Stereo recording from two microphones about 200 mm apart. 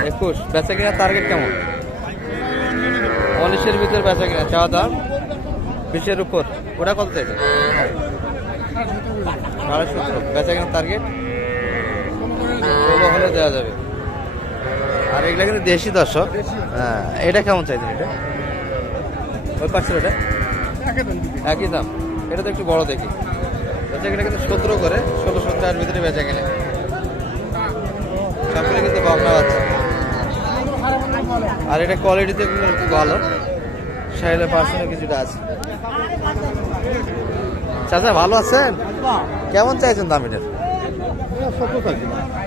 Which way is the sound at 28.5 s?
Centre (ahead or behind).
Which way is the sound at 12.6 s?
45° right (ahead or behind).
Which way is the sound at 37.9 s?
10° left (ahead or behind).